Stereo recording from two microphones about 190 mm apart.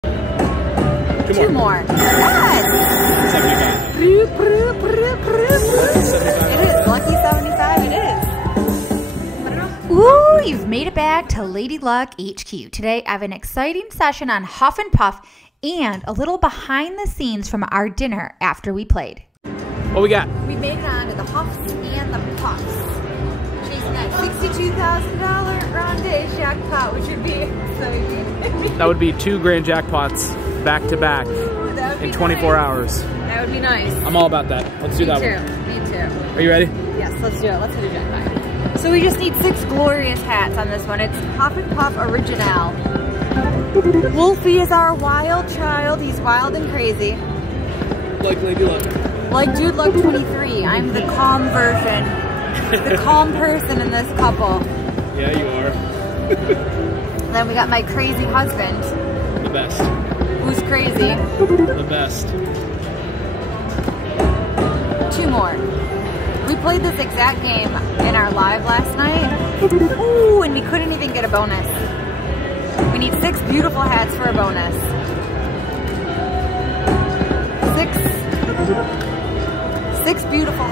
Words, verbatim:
Two more. Two more. Yes! seventy-five. It is. Lucky seventy-five it is. Ooh, you've made it back to Lady Luck H Q. Today I have an exciting session on Huff and Puff and a little behind the scenes from our dinner after we played. What we got? We made it on to the Huffs and the Puffs. Chasing that sixty-two thousand dollar grande jackpot, which would be exciting. That would be two grand jackpots back to back in twenty-four nice. hours. That would be nice. I'm all about that. Let's do Me that too. one. Me too. Are you ready? Yes, let's do it. Let's hit a jackpot. So we just need six glorious hats on this one. It's Huff and Puff Original. Wolfie is our wild child. He's wild and crazy. Like Lady Luck. Like Dude Luck twenty-three. I'm the calm version. The calm person in this couple. Yeah, you are. Then we got my crazy husband. The best. Who's crazy? The best. Two more. We played this exact game in our live last night. Ooh, and we couldn't even get a bonus. We need six beautiful hats for a bonus. Six. Six beautiful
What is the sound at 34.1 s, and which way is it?
Speech, 25° right (ahead or behind).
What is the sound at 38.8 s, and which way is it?
A woman's voice, 45° left (ahead or behind).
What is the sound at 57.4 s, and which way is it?
A woman's voice, 15° left (ahead or behind).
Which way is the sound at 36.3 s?
55° right (ahead or behind).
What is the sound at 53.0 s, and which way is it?
Speech, 25° left (ahead or behind).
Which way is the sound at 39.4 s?
20° left (ahead or behind).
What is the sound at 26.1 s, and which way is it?
A woman's voice, 20° left (ahead or behind).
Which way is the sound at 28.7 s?
5° left (ahead or behind).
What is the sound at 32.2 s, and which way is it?
Speech, 10° right (ahead or behind).